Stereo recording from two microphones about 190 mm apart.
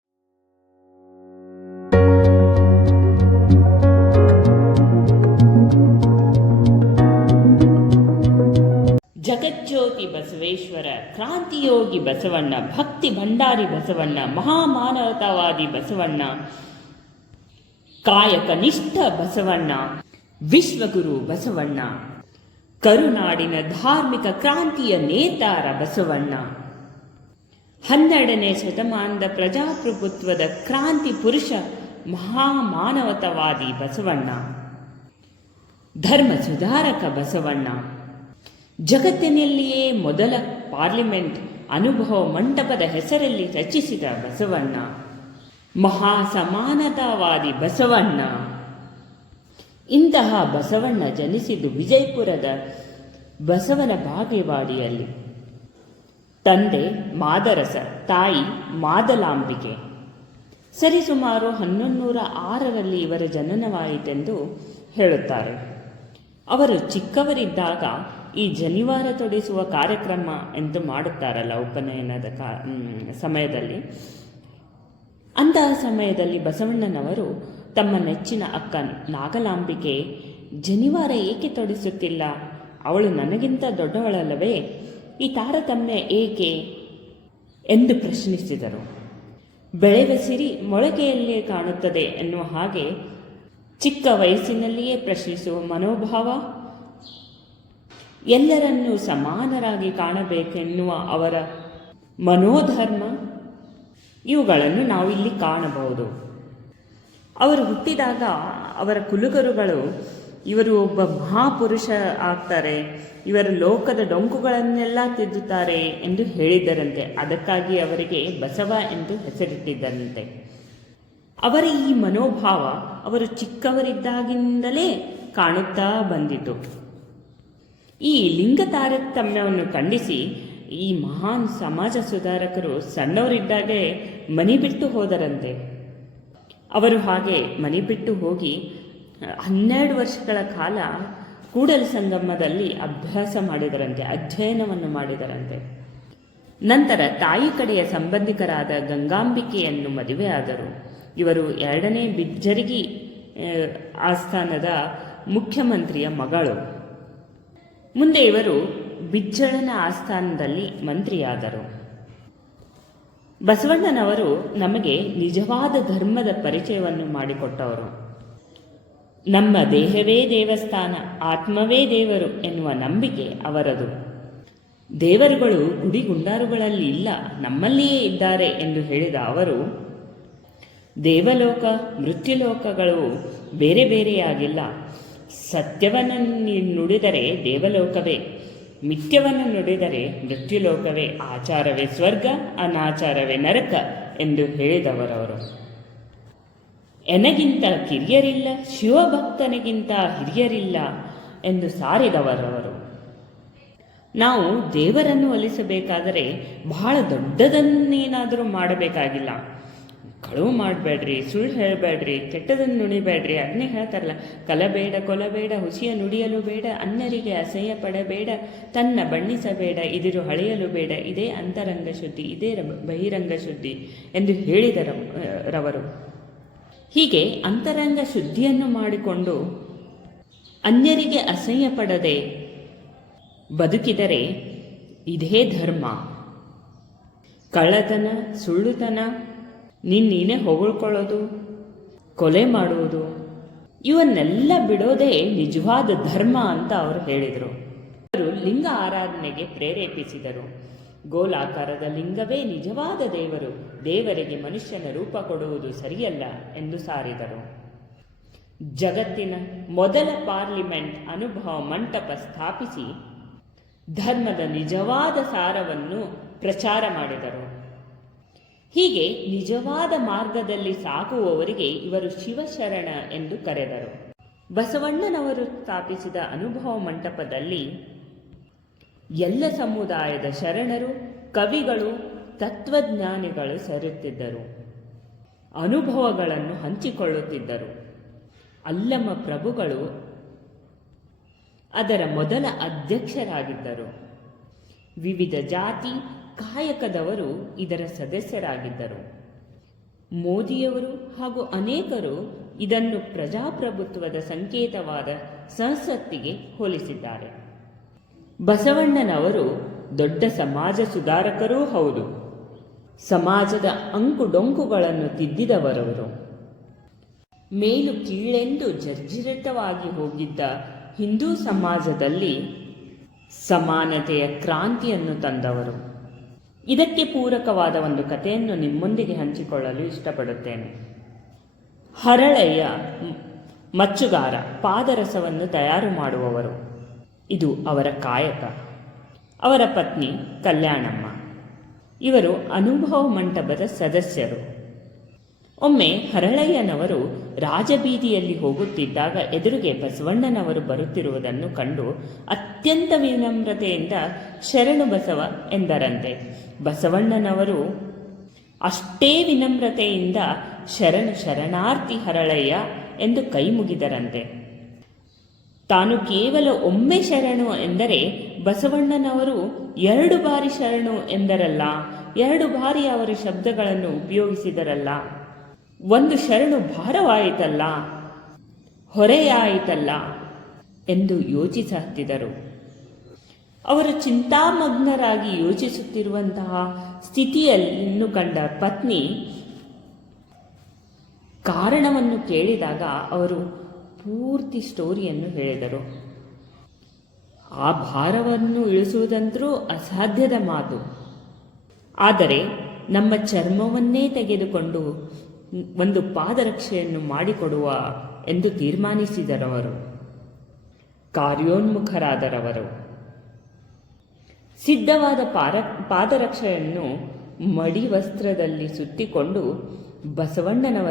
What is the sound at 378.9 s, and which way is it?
A woman's voice, 30° left (ahead or behind).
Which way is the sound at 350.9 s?
25° left (ahead or behind).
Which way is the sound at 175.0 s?
25° left (ahead or behind).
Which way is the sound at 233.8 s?
30° left (ahead or behind).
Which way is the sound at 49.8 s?
25° left (ahead or behind).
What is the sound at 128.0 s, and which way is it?
A woman's voice, 20° left (ahead or behind).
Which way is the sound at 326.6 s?
25° left (ahead or behind).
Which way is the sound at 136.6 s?
25° left (ahead or behind).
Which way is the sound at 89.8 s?
25° left (ahead or behind).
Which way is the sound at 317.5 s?
20° left (ahead or behind).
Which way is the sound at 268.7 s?
30° left (ahead or behind).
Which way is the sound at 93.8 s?
25° left (ahead or behind).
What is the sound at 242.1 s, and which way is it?
A man's voice, 25° left (ahead or behind).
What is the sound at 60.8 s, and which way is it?
A woman's voice, 20° left (ahead or behind).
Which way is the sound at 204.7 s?
25° left (ahead or behind).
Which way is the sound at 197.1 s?
35° left (ahead or behind).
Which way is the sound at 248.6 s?
25° left (ahead or behind).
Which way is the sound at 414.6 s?
25° left (ahead or behind).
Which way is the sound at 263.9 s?
25° left (ahead or behind).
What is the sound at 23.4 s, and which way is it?
A woman's voice, 25° left (ahead or behind).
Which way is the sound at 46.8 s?
25° left (ahead or behind).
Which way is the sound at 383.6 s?
25° left (ahead or behind).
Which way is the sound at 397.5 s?
25° left (ahead or behind).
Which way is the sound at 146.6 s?
20° left (ahead or behind).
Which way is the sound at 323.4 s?
25° left (ahead or behind).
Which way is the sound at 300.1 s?
20° left (ahead or behind).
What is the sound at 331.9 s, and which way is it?
A man's voice, 25° left (ahead or behind).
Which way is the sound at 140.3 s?
20° left (ahead or behind).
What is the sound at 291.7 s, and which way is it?
A woman's voice, 25° left (ahead or behind).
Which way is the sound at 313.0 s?
20° left (ahead or behind).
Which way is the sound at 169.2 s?
25° left (ahead or behind).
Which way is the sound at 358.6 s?
25° left (ahead or behind).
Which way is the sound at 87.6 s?
25° left (ahead or behind).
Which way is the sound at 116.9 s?
20° left (ahead or behind).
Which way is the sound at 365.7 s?
30° left (ahead or behind).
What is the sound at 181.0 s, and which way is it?
A woman's voice, 30° left (ahead or behind).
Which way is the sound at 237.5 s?
25° left (ahead or behind).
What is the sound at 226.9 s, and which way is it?
A woman's voice, 25° left (ahead or behind).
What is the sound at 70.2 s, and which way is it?
A man's voice, 25° left (ahead or behind).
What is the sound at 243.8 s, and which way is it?
A man's voice, 25° left (ahead or behind).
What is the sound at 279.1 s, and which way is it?
A man's voice, 25° left (ahead or behind).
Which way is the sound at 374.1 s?
30° left (ahead or behind).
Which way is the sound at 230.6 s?
25° left (ahead or behind).